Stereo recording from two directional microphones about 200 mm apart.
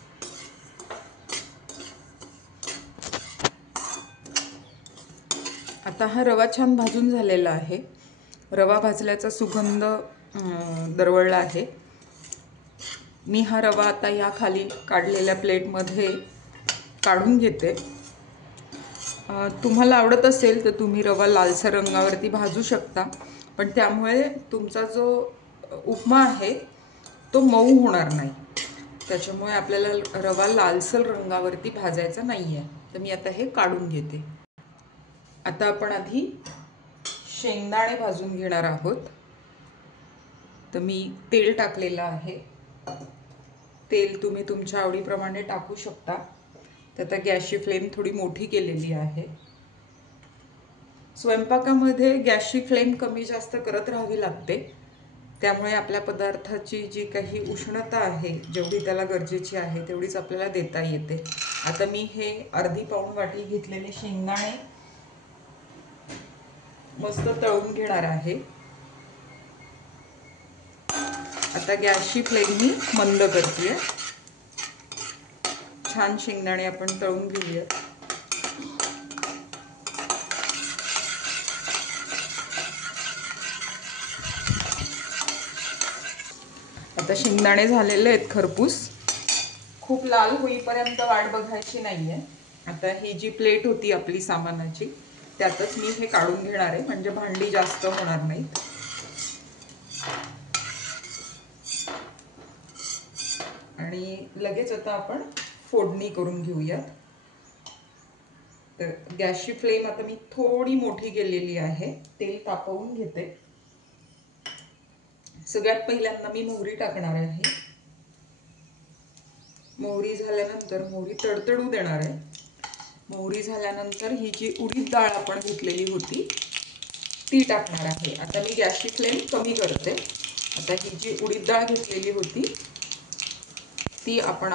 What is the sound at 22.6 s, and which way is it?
Speech, 60° left (ahead or behind).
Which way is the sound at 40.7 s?
60° left (ahead or behind).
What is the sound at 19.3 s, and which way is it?
A woman's voice, 55° left (ahead or behind).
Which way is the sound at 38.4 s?
55° left (ahead or behind).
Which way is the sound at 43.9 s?
55° left (ahead or behind).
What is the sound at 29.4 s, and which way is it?
Speech, 60° left (ahead or behind).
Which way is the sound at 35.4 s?
60° left (ahead or behind).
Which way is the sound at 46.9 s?
45° left (ahead or behind).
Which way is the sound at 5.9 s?
60° left (ahead or behind).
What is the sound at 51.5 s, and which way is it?
A woman's voice, 50° left (ahead or behind).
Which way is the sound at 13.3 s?
60° left (ahead or behind).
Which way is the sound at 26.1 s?
55° left (ahead or behind).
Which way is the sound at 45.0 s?
45° left (ahead or behind).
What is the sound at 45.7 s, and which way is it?
Speech, 30° left (ahead or behind).